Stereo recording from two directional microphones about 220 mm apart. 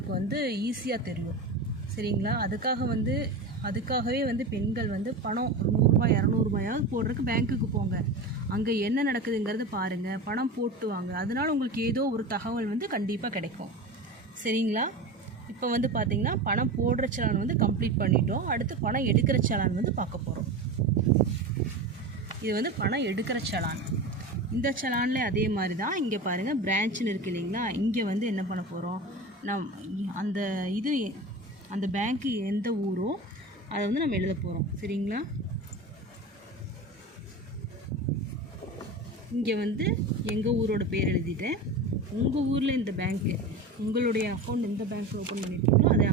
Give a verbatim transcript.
வந்து ஈஸியாக தெரியும். சரிங்களா? அதுக்காக வந்து அதுக்காகவே வந்து பெண்கள் வந்து பணம் நூறுரூபா இரநூறுபாயாவது போடுறதுக்கு பேங்க்குக்கு போங்க, அங்கே என்ன நடக்குதுங்கிறது பாருங்கள், பணம் போட்டு வாங்க. அதனால் உங்களுக்கு ஏதோ ஒரு தகவல் வந்து கண்டிப்பாக கிடைக்கும். சரிங்களா? இப்போ வந்து பார்த்திங்கன்னா பணம் போடுற சலான் வந்து கம்ப்ளீட் பண்ணிட்டோம். அடுத்து பணம் எடுக்கிற சலான் வந்து பார்க்க போகிறோம். இது வந்து பணம் எடுக்கிற சலான். இந்த சலான்லேயே அதே மாதிரி தான். இங்கே பாருங்கள் பிரான்ச்சுன்னு இருக்குது இல்லைங்களா? இங்கே வந்து என்ன பண்ண போகிறோம், நம் அந்த இது அந்த பேங்க்கு எந்த ஊரோ அதை வந்து நம்ம எழுத போகிறோம். சரிங்களா? இங்கே வந்து எங்கள் ஊரோட பேர் எழுதிட்டேன். உங்கள் ஊரில் இந்த பேங்க்கு, உங்களுடைய அக்கௌண்ட் எந்த பேங்க் ஓப்பன் பண்ணியிருக்கீங்களோ அதை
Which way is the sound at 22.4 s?
45° right (ahead or behind).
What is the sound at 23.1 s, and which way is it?
Speech, 50° right (ahead or behind).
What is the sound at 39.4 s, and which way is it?
Speech, 50° right (ahead or behind).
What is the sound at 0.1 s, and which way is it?
Speech, 45° right (ahead or behind).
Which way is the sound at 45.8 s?
40° right (ahead or behind).